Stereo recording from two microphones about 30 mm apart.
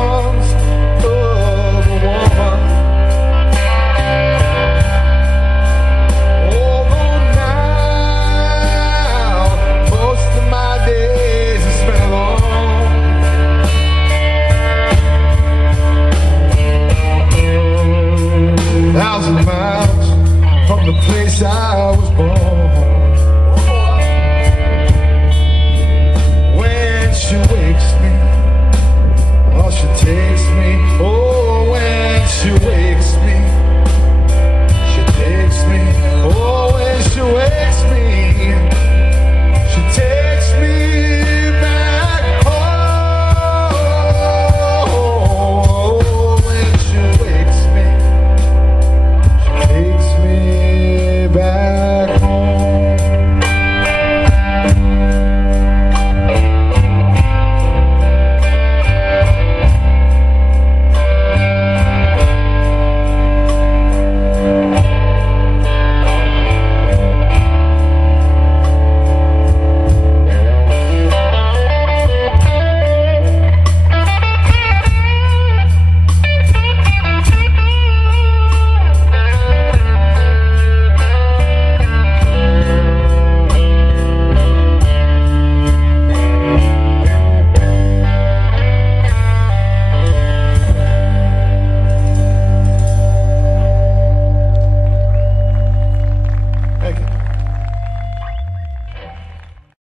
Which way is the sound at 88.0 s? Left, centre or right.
Centre.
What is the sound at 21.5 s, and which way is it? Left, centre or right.
Music, centre.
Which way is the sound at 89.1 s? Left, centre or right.
Left.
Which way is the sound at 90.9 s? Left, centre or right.
Left.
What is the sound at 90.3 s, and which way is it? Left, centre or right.
Music, centre.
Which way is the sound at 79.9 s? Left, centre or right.
Centre.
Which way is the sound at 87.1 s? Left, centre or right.
Centre.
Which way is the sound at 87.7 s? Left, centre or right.
Left.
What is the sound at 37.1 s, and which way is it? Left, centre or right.
Music, centre.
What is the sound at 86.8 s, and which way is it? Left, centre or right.
Music, left.